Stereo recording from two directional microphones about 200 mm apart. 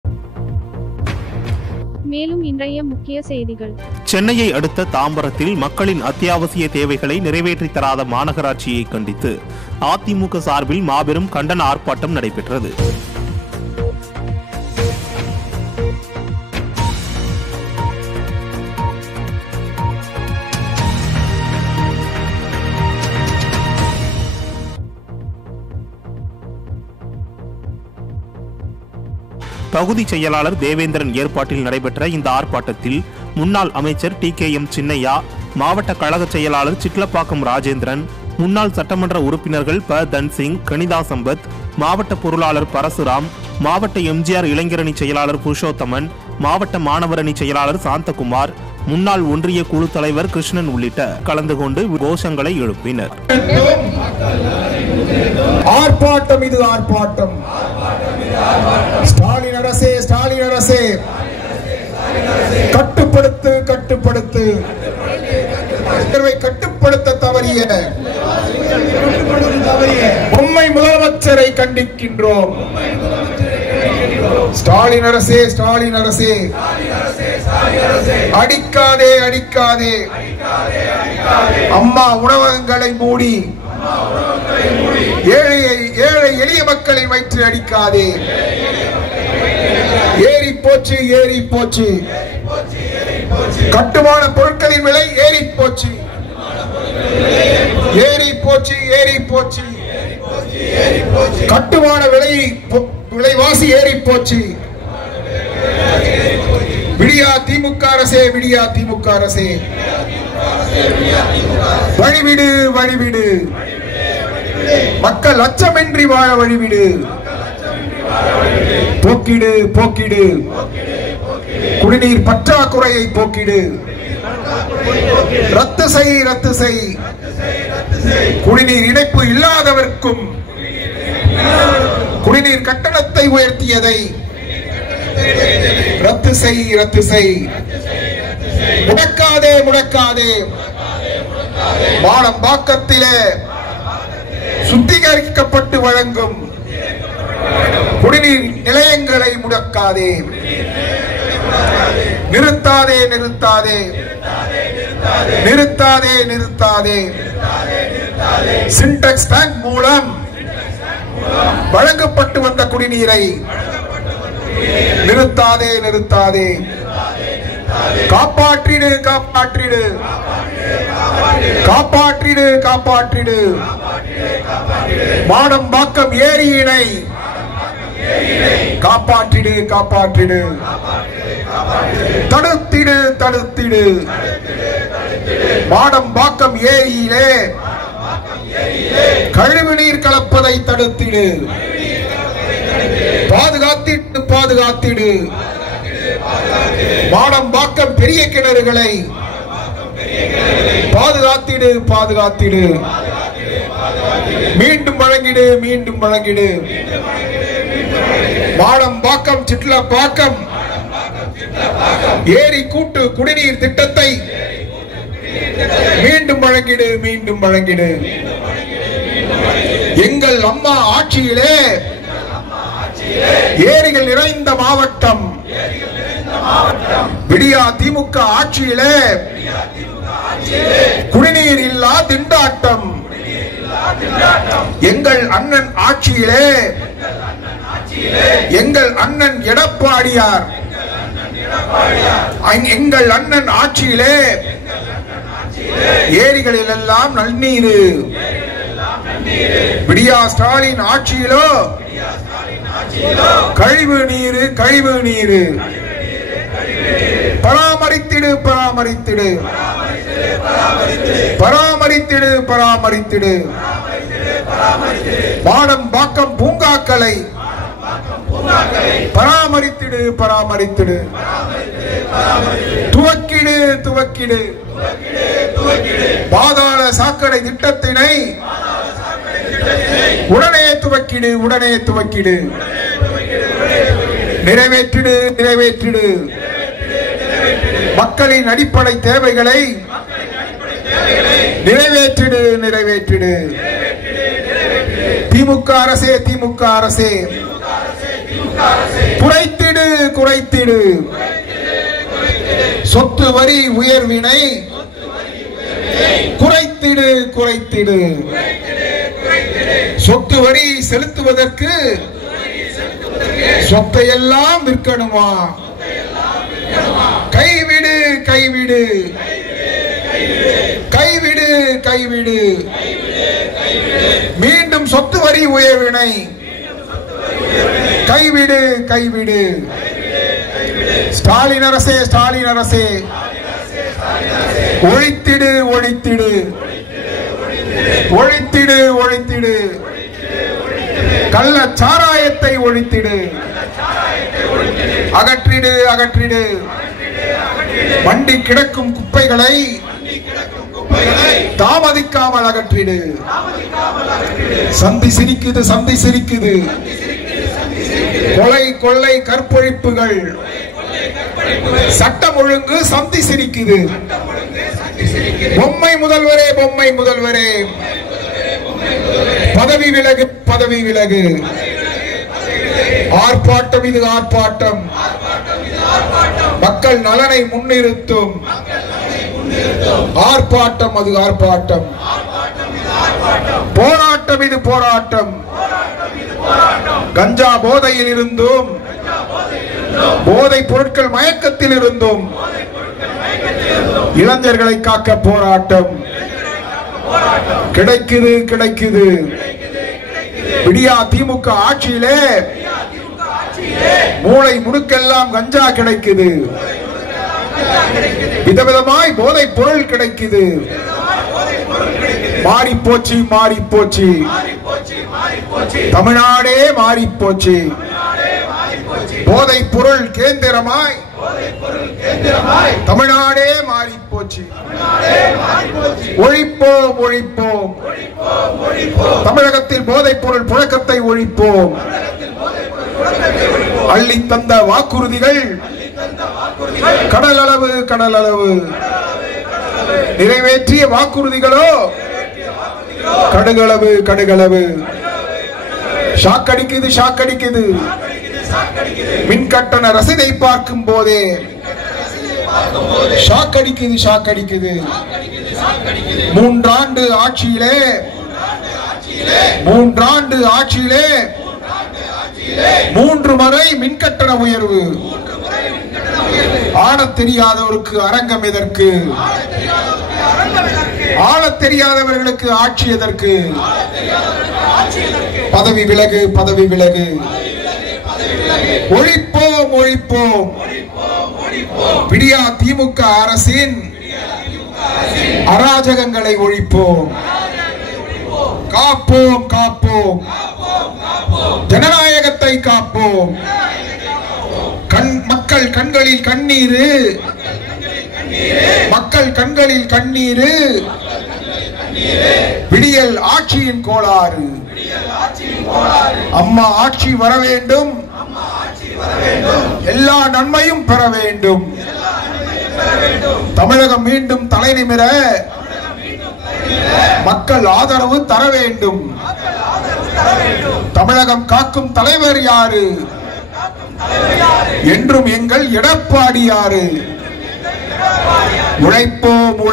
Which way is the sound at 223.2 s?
15° left (ahead or behind).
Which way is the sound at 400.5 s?
10° left (ahead or behind).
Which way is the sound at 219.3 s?
35° left (ahead or behind).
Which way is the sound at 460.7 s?
20° left (ahead or behind).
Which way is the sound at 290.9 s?
10° left (ahead or behind).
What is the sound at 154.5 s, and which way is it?
Chant, 10° left (ahead or behind).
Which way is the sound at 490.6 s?
55° left (ahead or behind).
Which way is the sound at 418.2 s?
15° left (ahead or behind).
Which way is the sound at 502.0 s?
20° left (ahead or behind).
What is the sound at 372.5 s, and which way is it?
A man's voice, 55° left (ahead or behind).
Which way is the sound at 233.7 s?
15° left (ahead or behind).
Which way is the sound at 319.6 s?
45° left (ahead or behind).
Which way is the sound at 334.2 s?
10° left (ahead or behind).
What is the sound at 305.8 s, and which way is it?
A man's voice, 25° left (ahead or behind).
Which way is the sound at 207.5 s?
45° left (ahead or behind).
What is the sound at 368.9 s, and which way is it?
A man's voice, 55° left (ahead or behind).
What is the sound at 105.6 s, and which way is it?
Vehicle, 55° left (ahead or behind).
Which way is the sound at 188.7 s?
15° left (ahead or behind).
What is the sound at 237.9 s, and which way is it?
A man's voice, 15° left (ahead or behind).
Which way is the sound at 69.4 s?
15° left (ahead or behind).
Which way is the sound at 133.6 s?
35° left (ahead or behind).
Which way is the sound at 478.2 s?
20° left (ahead or behind).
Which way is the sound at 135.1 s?
50° left (ahead or behind).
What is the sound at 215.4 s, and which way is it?
Speech, 50° left (ahead or behind).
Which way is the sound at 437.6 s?
10° left (ahead or behind).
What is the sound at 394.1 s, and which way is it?
Speech, 10° left (ahead or behind).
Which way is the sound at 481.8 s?
50° left (ahead or behind).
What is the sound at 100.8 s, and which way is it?
A man's voice, 40° left (ahead or behind).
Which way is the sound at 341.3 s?
10° left (ahead or behind).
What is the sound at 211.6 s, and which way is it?
Speech, 55° left (ahead or behind).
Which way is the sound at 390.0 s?
10° left (ahead or behind).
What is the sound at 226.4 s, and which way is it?
Battle cry, 15° left (ahead or behind).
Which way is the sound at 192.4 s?
45° left (ahead or behind).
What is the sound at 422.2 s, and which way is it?
A man's voice, 15° left (ahead or behind).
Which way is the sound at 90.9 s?
40° left (ahead or behind).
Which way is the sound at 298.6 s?
10° left (ahead or behind).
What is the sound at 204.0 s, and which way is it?
A man's voice, 35° left (ahead or behind).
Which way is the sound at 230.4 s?
15° left (ahead or behind).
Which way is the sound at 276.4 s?
10° left (ahead or behind).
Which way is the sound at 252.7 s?
15° left (ahead or behind).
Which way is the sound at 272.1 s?
10° left (ahead or behind).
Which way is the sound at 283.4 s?
10° left (ahead or behind).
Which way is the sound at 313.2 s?
50° left (ahead or behind).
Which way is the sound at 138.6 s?
45° left (ahead or behind).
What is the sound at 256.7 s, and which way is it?
A man's voice, 10° left (ahead or behind).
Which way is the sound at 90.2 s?
55° left (ahead or behind).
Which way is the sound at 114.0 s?
15° left (ahead or behind).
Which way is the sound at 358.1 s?
50° left (ahead or behind).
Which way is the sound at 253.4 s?
15° left (ahead or behind).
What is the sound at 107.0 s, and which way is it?
A man's voice, 50° left (ahead or behind).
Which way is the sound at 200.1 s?
35° left (ahead or behind).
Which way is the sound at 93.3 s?
15° left (ahead or behind).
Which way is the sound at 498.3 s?
45° left (ahead or behind).